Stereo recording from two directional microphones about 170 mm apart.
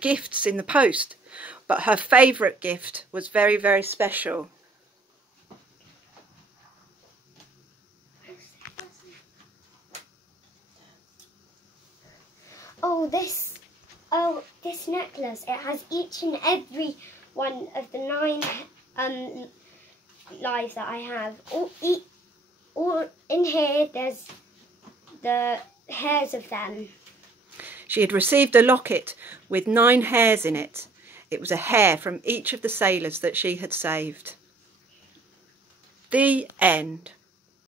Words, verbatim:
gifts in the post, but her favourite gift was very, very special. Oh, this, oh, this necklace, it has each and every one of the nine um, lives that I have. All, each, all in here, there's the hairs of them. She had received a locket with nine hairs in it. It was a hair from each of the sailors that she had saved. The end.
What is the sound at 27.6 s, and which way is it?
Speech, 10° right (ahead or behind).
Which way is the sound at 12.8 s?
20° left (ahead or behind).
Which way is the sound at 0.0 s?
5° right (ahead or behind).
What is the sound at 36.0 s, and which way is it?
Speech, 10° right (ahead or behind).